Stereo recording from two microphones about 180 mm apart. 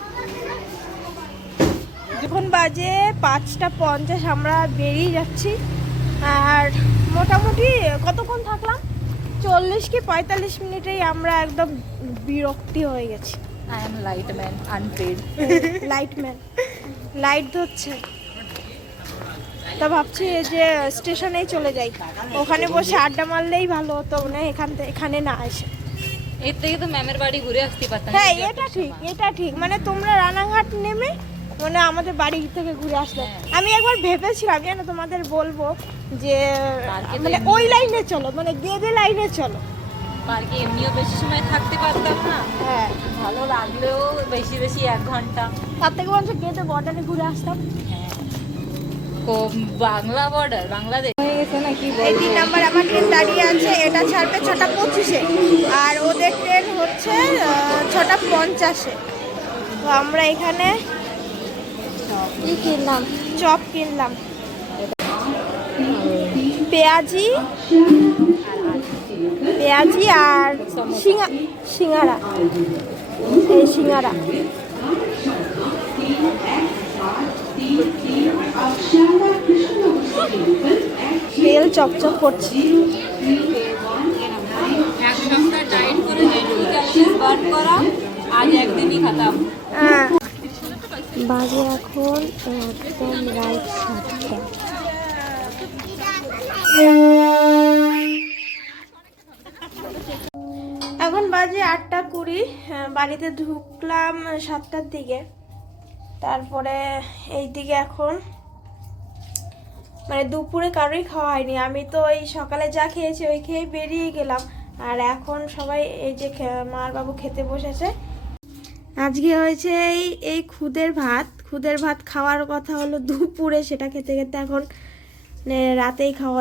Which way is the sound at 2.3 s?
10° left (ahead or behind).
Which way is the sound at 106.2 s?
5° left (ahead or behind).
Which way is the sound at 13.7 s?
15° left (ahead or behind).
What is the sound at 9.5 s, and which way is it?
A woman's voice, 5° left (ahead or behind).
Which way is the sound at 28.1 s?
Centre (ahead or behind).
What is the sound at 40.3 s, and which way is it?
Speech, 25° left (ahead or behind).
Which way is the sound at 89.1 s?
30° left (ahead or behind).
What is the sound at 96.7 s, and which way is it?
Music, 45° right (ahead or behind).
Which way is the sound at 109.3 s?
10° left (ahead or behind).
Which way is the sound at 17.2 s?
5° right (ahead or behind).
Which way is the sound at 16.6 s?
5° left (ahead or behind).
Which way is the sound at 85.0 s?
70° left (ahead or behind).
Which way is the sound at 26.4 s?
25° left (ahead or behind).